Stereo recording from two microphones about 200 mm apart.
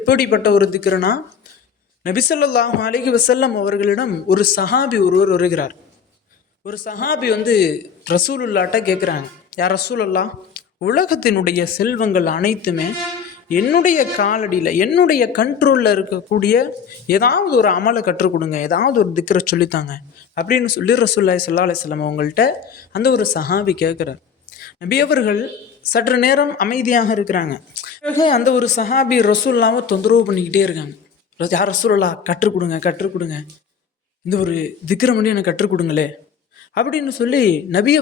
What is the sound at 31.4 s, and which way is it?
Speech, 40° left (ahead or behind).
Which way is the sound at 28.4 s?
40° left (ahead or behind).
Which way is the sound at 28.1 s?
25° left (ahead or behind).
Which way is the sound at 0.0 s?
55° left (ahead or behind).